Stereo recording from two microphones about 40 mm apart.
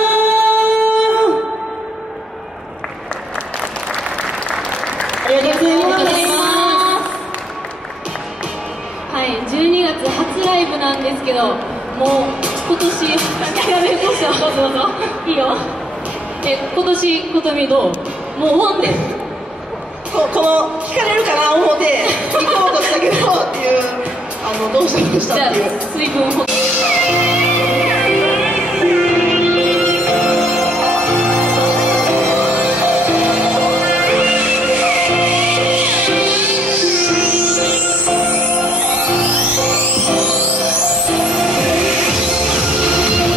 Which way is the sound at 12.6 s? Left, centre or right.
Right.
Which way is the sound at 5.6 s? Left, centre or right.
Right.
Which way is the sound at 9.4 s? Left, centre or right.
Right.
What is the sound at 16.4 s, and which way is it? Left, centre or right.
A woman's voice, right.